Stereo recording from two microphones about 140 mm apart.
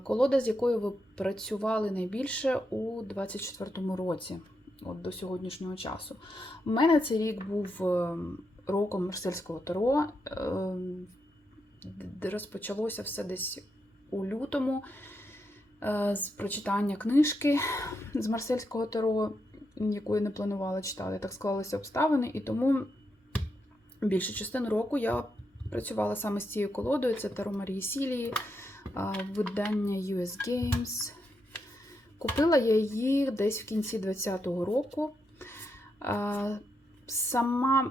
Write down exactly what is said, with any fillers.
Колода, з якою ви працювали найбільше у двадцять четвертому році, от до сьогоднішнього часу. У мене цей рік був роком Марсельського Таро. Розпочалося все десь у лютому з прочитання книжки з Марсельського Таро, яку я не планувала читати. Так склалися обставини, і тому більшу частину року я працювала саме з цією колодою. Це Таро Марії Сілії, видання ю ес Games. Купила я її десь в кінці двадцятого року. Сама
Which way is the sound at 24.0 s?
10° left (ahead or behind).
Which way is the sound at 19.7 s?
25° left (ahead or behind).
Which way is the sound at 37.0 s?
15° left (ahead or behind).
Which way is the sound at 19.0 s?
30° left (ahead or behind).